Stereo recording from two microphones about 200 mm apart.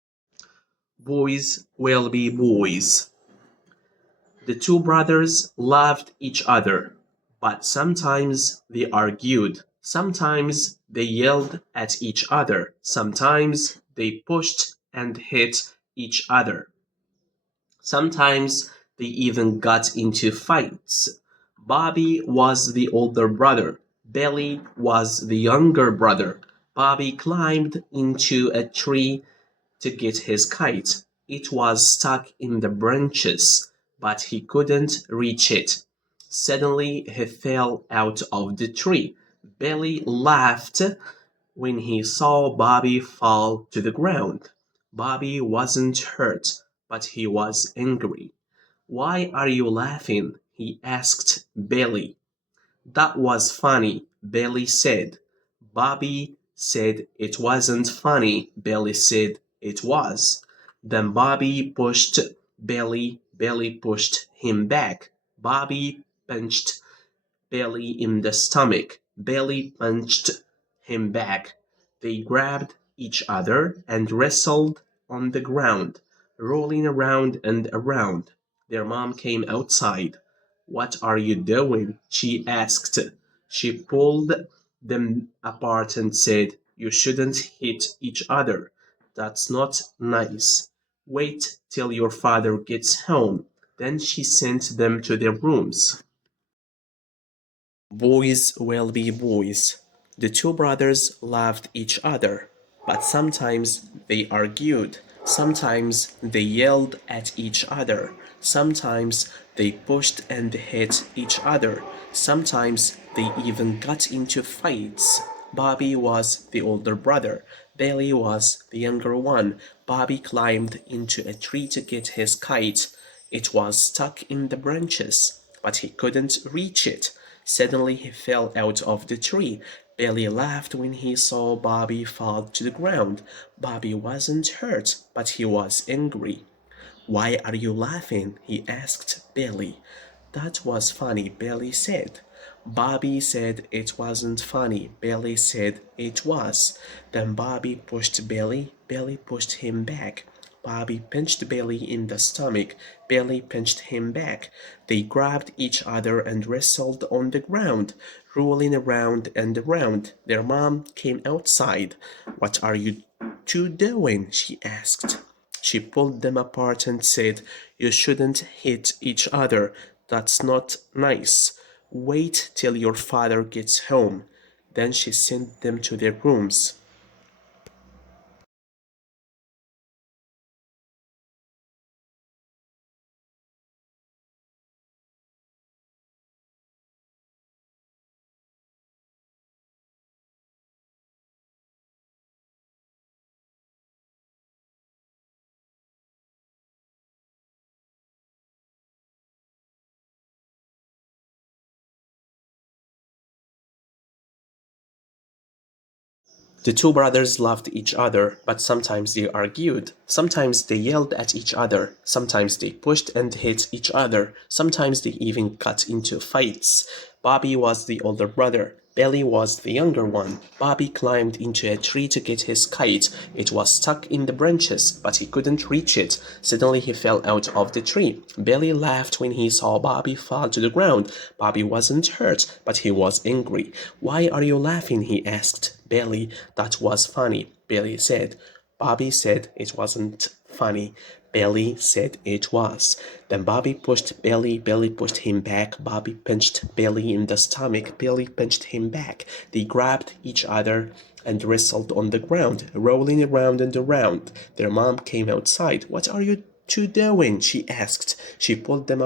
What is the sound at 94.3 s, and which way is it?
Speech, centre (ahead or behind).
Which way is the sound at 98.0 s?
60° left (ahead or behind).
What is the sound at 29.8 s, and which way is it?
Speech, centre (ahead or behind).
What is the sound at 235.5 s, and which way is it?
Speech, 30° left (ahead or behind).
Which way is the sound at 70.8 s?
Centre (ahead or behind).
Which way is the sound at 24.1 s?
Centre (ahead or behind).